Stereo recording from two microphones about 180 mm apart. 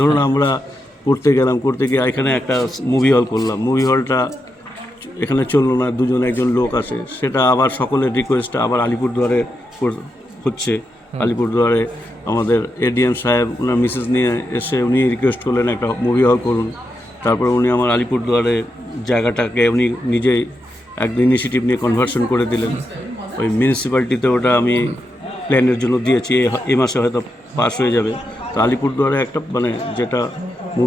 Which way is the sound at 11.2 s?
15° left (ahead or behind).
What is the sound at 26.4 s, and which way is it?
A man's voice, 15° left (ahead or behind).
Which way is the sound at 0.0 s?
10° left (ahead or behind).